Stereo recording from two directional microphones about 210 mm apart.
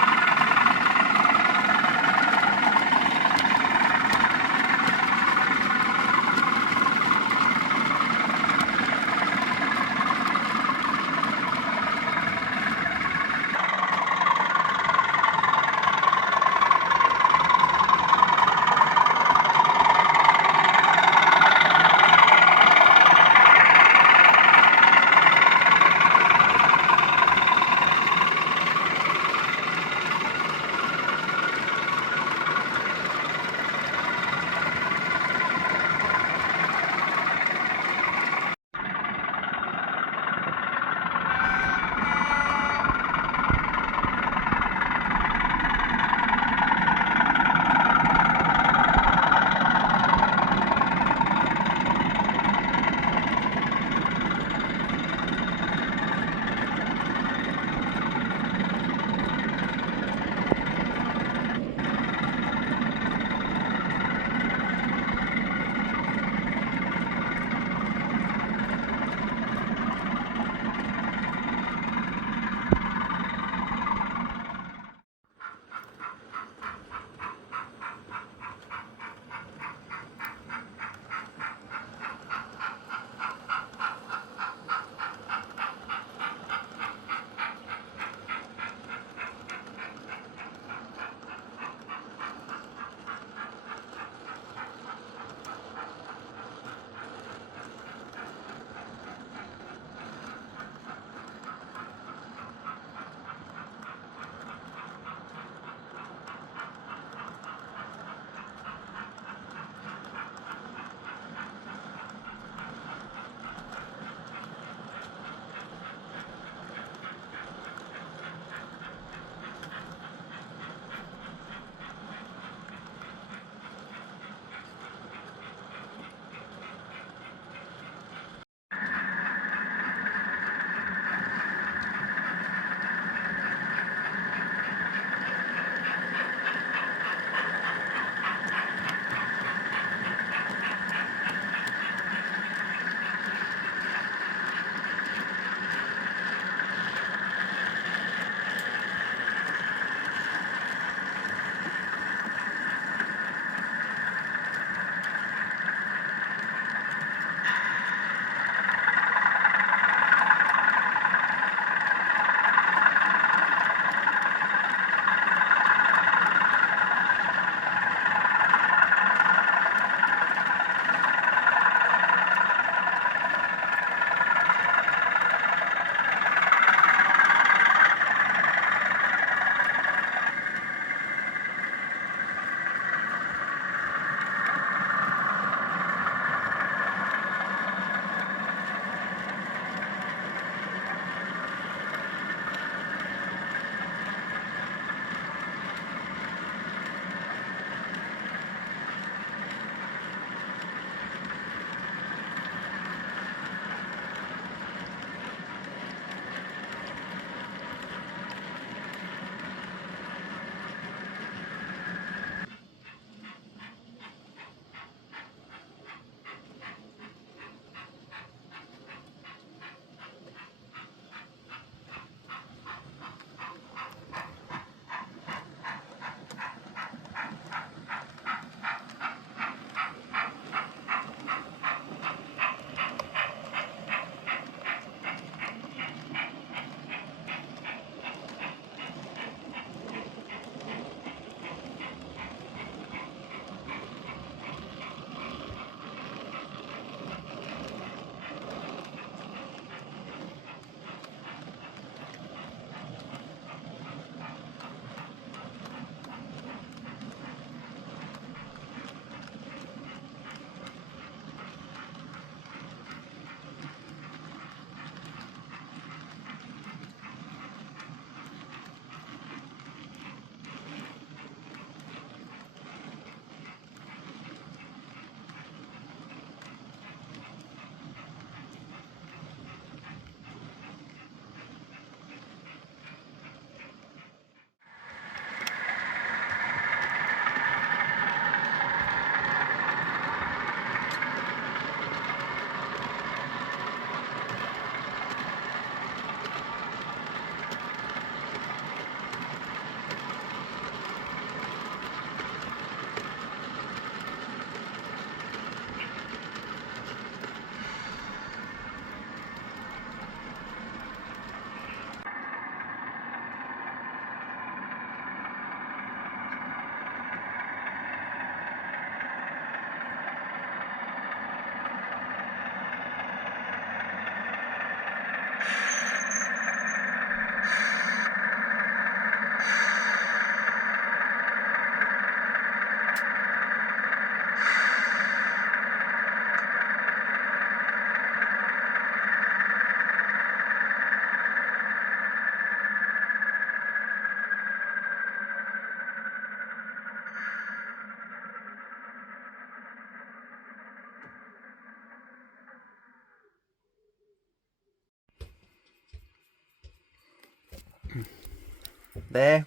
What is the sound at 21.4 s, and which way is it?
Vehicle, 25° left (ahead or behind).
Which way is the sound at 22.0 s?
35° left (ahead or behind).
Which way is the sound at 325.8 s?
10° left (ahead or behind).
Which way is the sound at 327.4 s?
15° right (ahead or behind).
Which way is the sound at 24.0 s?
45° left (ahead or behind).